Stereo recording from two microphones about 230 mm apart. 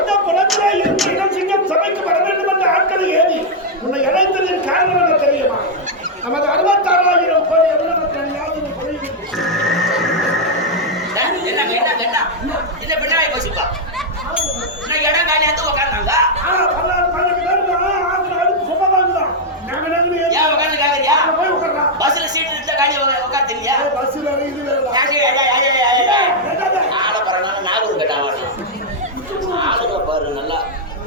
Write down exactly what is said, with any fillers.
சபைக்கு வர வேண்டும் என்ற ஆட்களை ஏறி உன்னை அழைத்ததின் காரணம் என்ன தெரியுமா? நமது அறுபத்தாறாயிரம் கோடி பஸ்ல சீட் இருக்க காலி உட்காந்துருக்கியா? பஸ்ல நாகூர் கேட்டாங்க பாரு நல்லா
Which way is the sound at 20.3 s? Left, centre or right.
Centre.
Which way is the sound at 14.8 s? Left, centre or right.
Centre.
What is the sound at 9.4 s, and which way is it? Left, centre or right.
Music, centre.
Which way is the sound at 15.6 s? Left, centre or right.
Centre.